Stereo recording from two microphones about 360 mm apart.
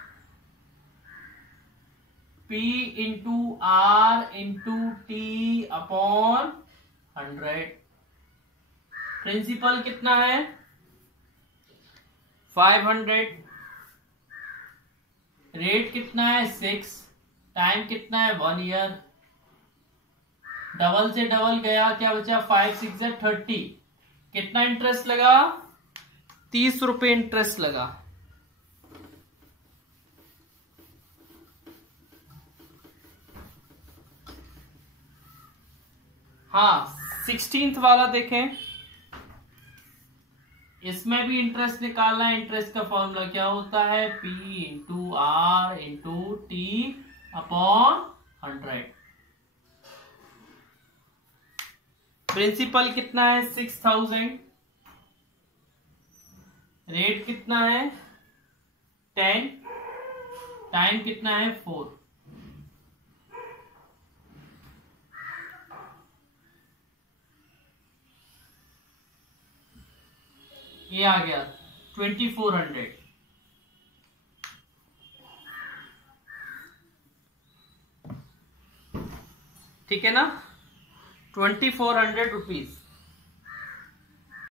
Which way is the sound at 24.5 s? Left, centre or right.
Centre.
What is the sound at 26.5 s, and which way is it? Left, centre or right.
Speech, centre.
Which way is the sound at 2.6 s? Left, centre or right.
Centre.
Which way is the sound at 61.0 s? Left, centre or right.
Centre.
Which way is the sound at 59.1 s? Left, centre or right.
Centre.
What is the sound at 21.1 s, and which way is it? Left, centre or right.
Speech, centre.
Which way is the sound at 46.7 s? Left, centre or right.
Centre.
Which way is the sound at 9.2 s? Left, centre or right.
Centre.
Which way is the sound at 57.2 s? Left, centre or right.
Centre.